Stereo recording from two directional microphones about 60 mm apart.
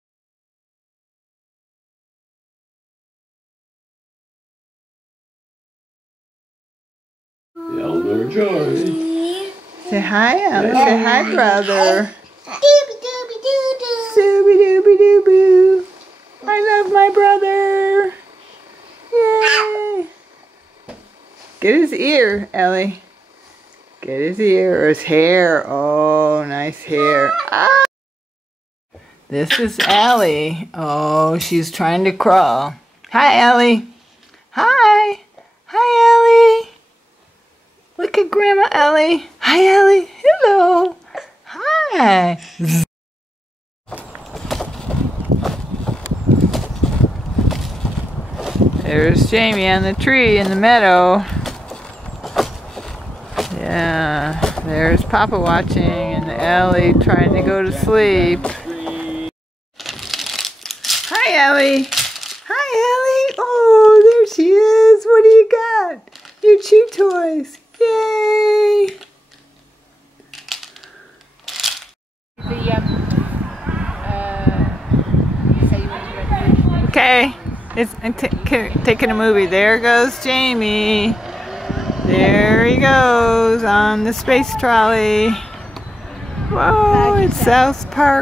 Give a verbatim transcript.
Elder Joy. Say hi, Ella. Say hi, brother. Doobie doobie doo doo. Doobie doobie doo boo. I love my brother. Yay. Get his ear, Ellie. Get his ear or his hair. Oh, nice hair. Ah. This is Ellie. Oh, she's trying to crawl. Hi, Ellie. Hi. Hi, Ellie. Look at Grandma Ellie. Hi, Ellie. Hello. Hi. There's Jamie on the tree in the meadow. Yeah. There's Papa watching and Ellie trying to go to sleep. Hi, Ellie. Hi, Ellie. Oh, there she is. What do you got? Your chew toys. Yay! The, um, uh, say you want to okay, it's I'm t taking a movie. There goes Jamie. There he goes on the space trolley. Whoa, it's South Park.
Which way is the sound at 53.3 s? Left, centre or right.
Centre.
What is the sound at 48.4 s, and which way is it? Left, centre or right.
Speech, centre.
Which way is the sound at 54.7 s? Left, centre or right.
Centre.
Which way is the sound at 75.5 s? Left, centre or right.
Right.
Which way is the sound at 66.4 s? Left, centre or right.
Centre.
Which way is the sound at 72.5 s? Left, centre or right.
Right.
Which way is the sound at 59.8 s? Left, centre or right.
Centre.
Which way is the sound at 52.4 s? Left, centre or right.
Centre.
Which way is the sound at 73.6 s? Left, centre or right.
Centre.